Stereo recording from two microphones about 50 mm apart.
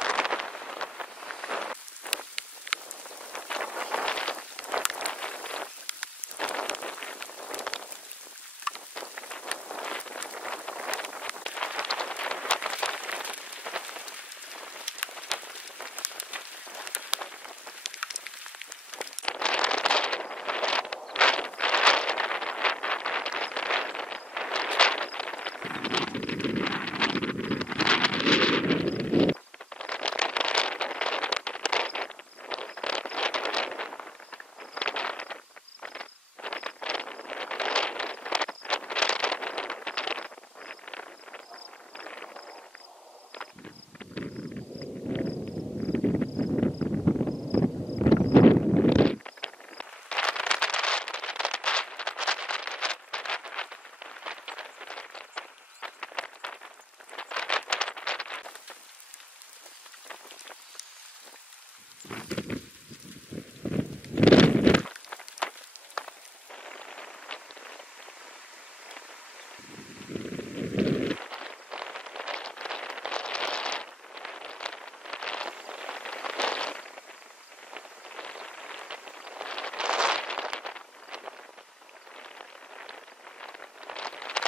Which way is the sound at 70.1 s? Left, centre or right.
Left.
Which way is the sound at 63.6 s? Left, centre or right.
Left.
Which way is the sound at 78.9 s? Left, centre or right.
Right.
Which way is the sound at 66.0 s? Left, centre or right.
Left.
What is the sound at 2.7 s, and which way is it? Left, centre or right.
Rain on surface, centre.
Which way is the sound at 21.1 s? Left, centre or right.
Centre.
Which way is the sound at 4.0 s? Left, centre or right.
Left.